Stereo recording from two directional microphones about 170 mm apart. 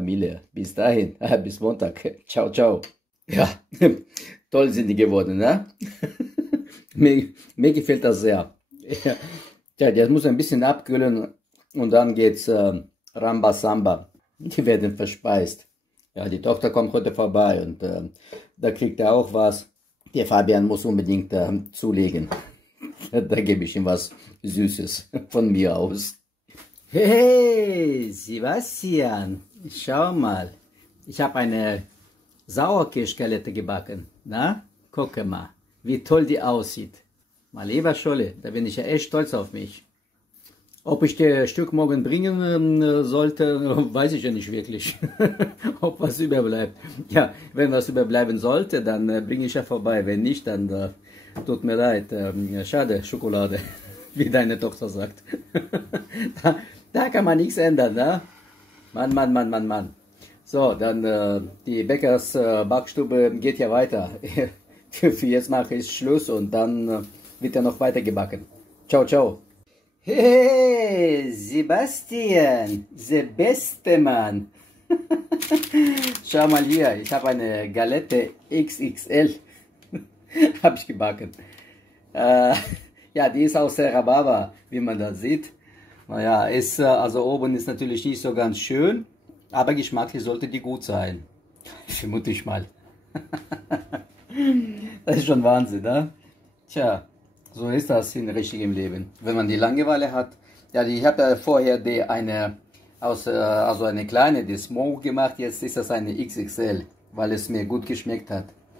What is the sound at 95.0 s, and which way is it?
Speech, 10° left (ahead or behind).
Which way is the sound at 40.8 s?
20° left (ahead or behind).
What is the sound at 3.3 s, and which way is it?
Speech, centre (ahead or behind).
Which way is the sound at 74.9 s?
15° left (ahead or behind).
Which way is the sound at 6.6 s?
15° left (ahead or behind).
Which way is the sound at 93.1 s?
10° left (ahead or behind).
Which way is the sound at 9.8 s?
30° left (ahead or behind).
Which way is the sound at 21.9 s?
20° left (ahead or behind).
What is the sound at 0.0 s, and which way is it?
Speech, 10° right (ahead or behind).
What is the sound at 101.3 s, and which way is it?
Speech, 20° left (ahead or behind).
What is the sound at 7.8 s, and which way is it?
Speech, 20° left (ahead or behind).